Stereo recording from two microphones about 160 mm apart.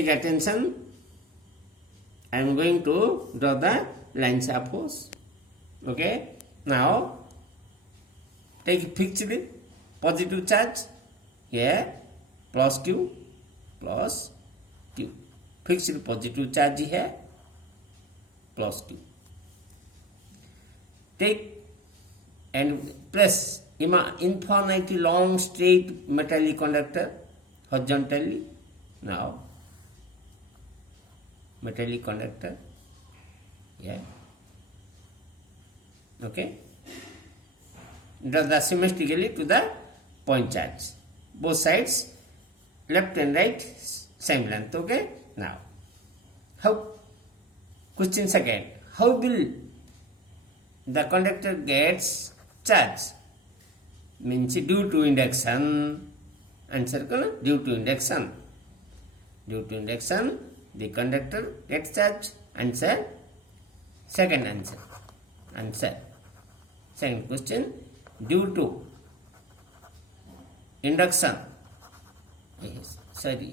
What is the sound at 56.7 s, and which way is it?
Speech, 85° right.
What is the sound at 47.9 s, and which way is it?
A man's voice, 90° right.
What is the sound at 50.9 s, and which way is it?
A man's voice, 90° right.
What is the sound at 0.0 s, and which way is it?
Speech, 65° right (ahead or behind).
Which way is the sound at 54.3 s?
90° right.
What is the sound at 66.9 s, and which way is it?
Speech, 85° right.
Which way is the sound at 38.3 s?
80° right.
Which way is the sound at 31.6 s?
85° right.